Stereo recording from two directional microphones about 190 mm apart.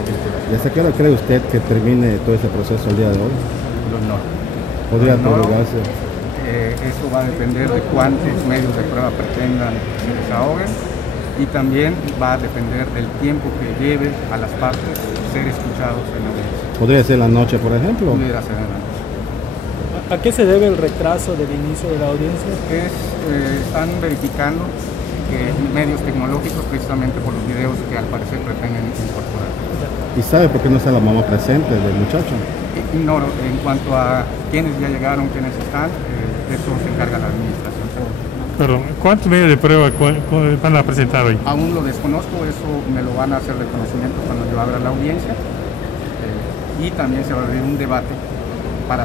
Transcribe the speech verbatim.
¿Y hasta qué hora cree usted que termine todo ese proceso el día de hoy? No. ¿Podría prolongarse? Eh, eso va a depender de cuántos medios de prueba pretendan que se desahoguen y también va a depender del tiempo que lleve a las partes ser escuchados en la audiencia. ¿Podría ser la noche, por ejemplo? Pudiera ser en la noche. ¿A qué se debe el retraso del inicio de la audiencia? Es, eh, están verificando que medios tecnológicos precisamente por los videos que al parecer pretenden incorporar. ¿Y sabe por qué no está la mamá presente del muchacho? Ignoro, en cuanto a quiénes ya llegaron, quiénes están, eh, eso se encarga la administración. Perdón, ¿cuántos medios de prueba van a presentar hoy? Aún lo desconozco, eso me lo van a hacer de conocimiento cuando yo abra la audiencia, eh, y también se va a abrir un debate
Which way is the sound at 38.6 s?
40° left (ahead or behind).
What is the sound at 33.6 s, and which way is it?
Speech, 10° left (ahead or behind).